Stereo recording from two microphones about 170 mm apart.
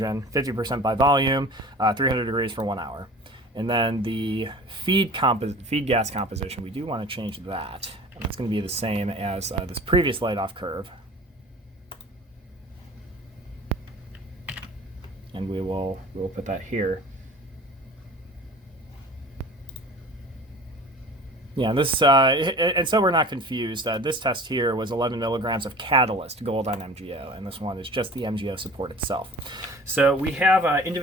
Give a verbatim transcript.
fifty percent by volume, uh, three hundred degrees for one hour. And then the feed compo- feed gas composition, we do want to change that. And it's going to be the same as uh, this previous light-off curve. And we will we'll put that here. Yeah, this uh, and so we're not confused. Uh, this test here was eleven milligrams of catalyst gold on M G O, and this one is just the M G O support itself. So we have uh, individual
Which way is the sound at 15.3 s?
30° right (ahead or behind).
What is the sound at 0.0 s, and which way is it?
Speech, 20° right (ahead or behind).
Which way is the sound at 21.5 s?
30° right (ahead or behind).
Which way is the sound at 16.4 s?
45° right (ahead or behind).